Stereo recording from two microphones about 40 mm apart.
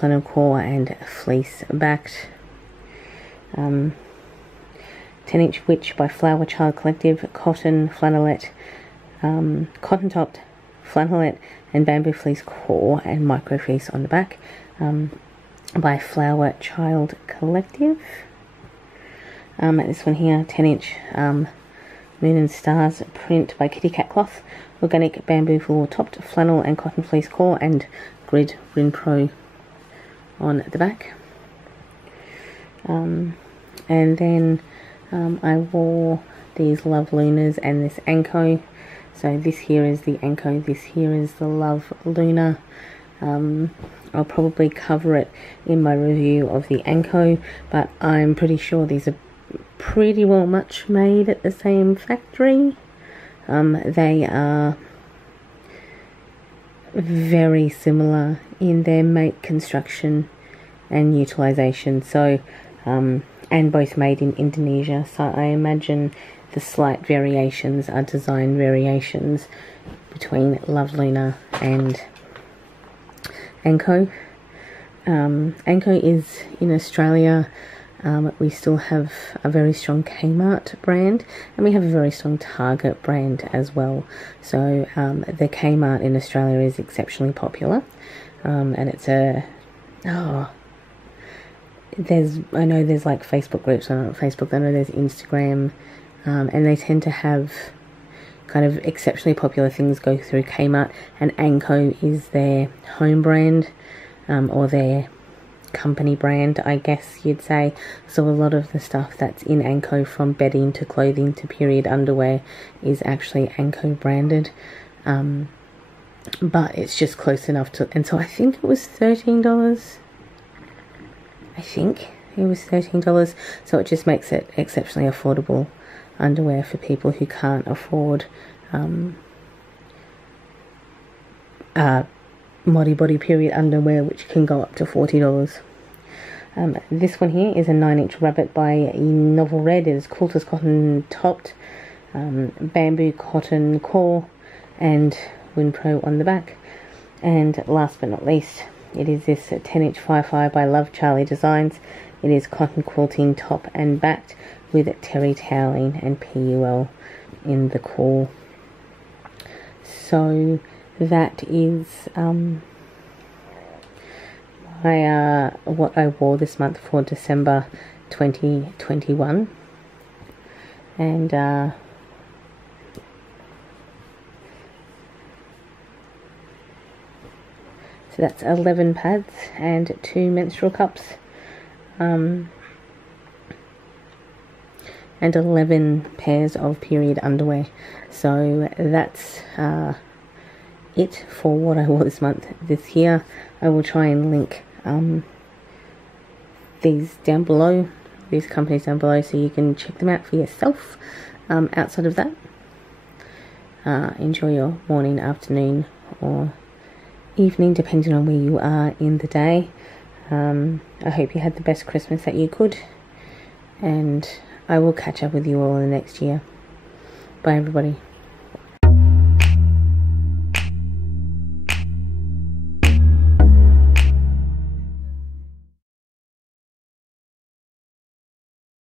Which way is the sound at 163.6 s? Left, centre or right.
Centre.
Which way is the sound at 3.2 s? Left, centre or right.
Centre.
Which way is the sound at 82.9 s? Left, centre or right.
Centre.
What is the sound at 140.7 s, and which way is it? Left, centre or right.
Speech, right.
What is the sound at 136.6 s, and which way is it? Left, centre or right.
Speech, right.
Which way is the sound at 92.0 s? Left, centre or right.
Centre.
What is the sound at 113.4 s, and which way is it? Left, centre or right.
Speech, centre.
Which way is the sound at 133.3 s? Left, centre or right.
Right.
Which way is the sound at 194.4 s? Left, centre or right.
Centre.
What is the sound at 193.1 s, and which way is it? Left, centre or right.
Speech, right.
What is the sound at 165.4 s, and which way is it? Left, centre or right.
Speech, centre.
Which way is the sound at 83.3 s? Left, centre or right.
Centre.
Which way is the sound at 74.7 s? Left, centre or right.
Right.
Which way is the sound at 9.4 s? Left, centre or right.
Centre.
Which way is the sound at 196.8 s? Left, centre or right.
Centre.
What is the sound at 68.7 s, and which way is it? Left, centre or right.
Speech, centre.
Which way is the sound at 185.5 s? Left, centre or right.
Centre.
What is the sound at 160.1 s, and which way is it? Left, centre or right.
Speech, centre.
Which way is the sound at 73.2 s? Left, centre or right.
Centre.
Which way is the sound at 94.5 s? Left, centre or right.
Centre.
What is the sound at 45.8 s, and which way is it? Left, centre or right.
Speech, centre.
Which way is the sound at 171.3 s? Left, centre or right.
Centre.